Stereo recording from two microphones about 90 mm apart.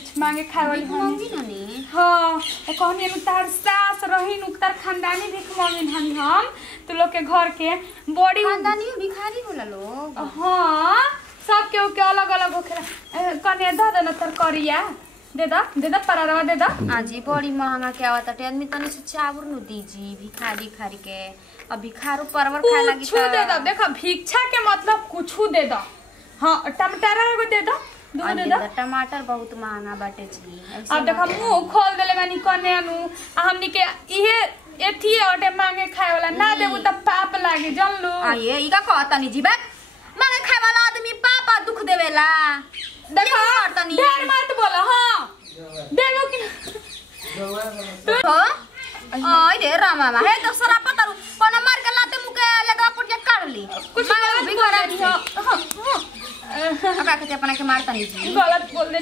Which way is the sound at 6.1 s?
10° left (ahead or behind).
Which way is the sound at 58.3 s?
10° left (ahead or behind).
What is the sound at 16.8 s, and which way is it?
A woman's voice, 15° right (ahead or behind).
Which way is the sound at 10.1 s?
5° left (ahead or behind).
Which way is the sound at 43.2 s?
10° left (ahead or behind).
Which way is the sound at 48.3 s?
5° right (ahead or behind).